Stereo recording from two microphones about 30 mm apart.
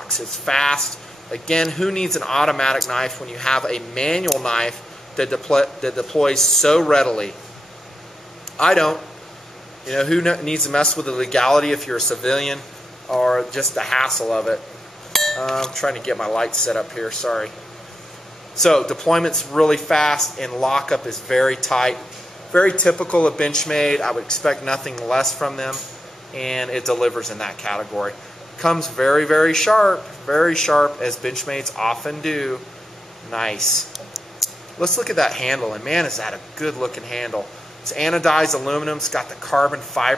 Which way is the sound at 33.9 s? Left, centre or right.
Centre.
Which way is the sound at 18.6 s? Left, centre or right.
Centre.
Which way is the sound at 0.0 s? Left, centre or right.
Centre.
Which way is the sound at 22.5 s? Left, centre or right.
Left.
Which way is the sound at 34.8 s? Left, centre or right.
Centre.